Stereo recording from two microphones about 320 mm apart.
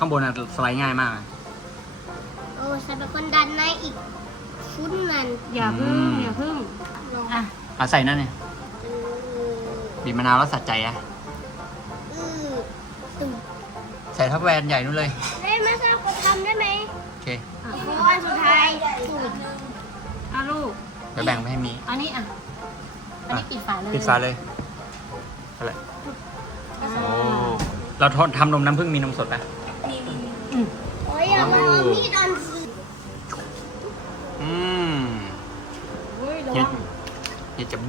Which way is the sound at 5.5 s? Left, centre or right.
Centre.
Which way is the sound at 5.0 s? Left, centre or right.
Centre.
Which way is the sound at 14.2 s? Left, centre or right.
Centre.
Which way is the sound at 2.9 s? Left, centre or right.
Centre.